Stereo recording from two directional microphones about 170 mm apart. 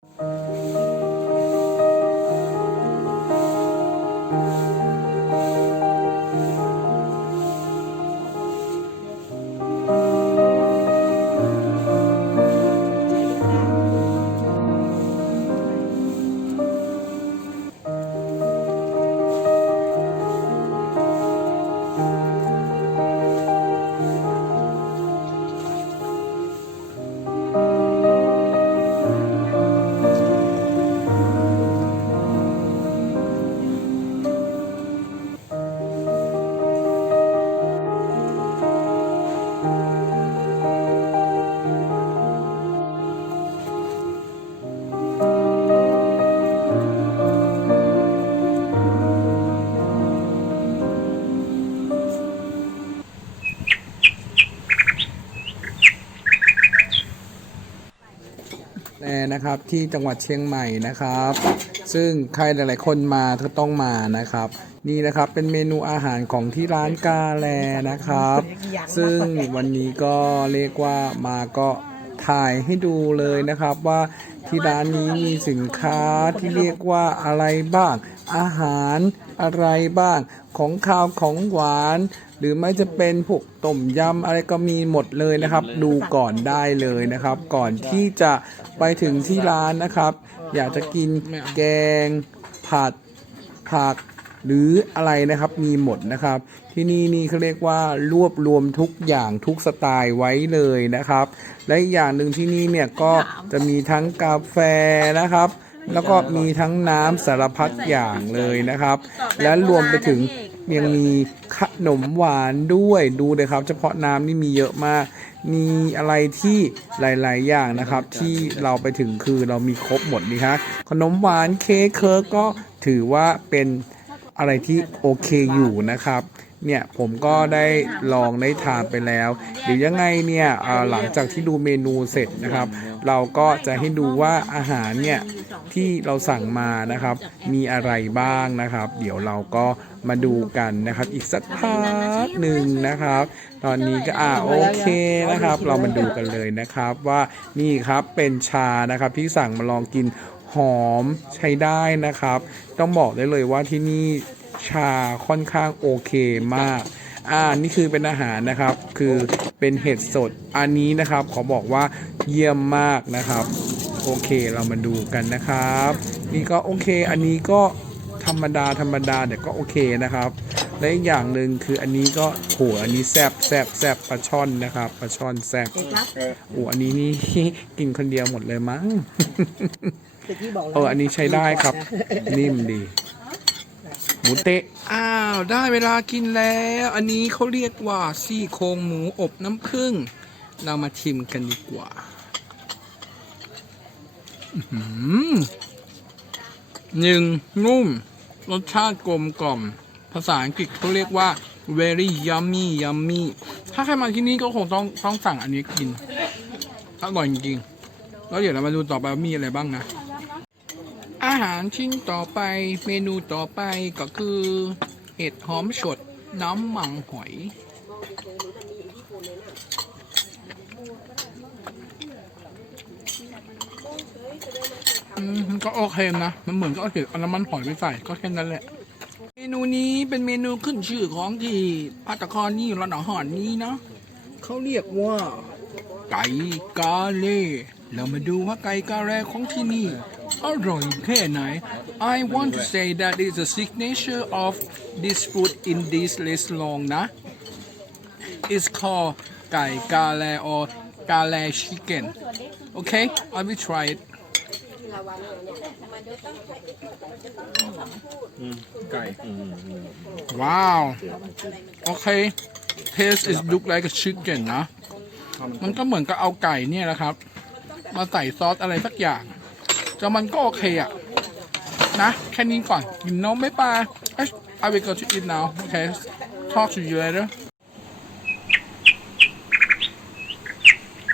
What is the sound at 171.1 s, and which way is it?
Speech, 5° right (ahead or behind).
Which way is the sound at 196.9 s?
Centre (ahead or behind).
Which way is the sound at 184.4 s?
Centre (ahead or behind).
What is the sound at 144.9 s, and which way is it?
Speech, 10° left (ahead or behind).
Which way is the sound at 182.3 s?
Centre (ahead or behind).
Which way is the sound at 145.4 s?
5° right (ahead or behind).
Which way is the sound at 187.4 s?
Centre (ahead or behind).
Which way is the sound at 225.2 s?
5° right (ahead or behind).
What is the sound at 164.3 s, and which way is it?
Speech, 5° right (ahead or behind).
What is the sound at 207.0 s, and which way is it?
Speech, 5° left (ahead or behind).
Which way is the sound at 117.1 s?
10° right (ahead or behind).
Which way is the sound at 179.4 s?
5° left (ahead or behind).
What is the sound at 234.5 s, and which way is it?
Speech, 10° right (ahead or behind).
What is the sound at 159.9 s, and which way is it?
Speech, 10° left (ahead or behind).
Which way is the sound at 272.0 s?
Centre (ahead or behind).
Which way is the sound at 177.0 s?
5° left (ahead or behind).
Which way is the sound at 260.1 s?
Centre (ahead or behind).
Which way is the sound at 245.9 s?
5° right (ahead or behind).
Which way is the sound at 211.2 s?
5° right (ahead or behind).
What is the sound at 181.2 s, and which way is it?
Speech, centre (ahead or behind).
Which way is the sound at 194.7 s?
10° right (ahead or behind).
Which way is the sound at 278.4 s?
Centre (ahead or behind).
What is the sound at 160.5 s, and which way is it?
Speech, centre (ahead or behind).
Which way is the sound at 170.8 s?
10° left (ahead or behind).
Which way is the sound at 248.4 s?
5° right (ahead or behind).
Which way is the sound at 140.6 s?
5° right (ahead or behind).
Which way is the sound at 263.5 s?
Centre (ahead or behind).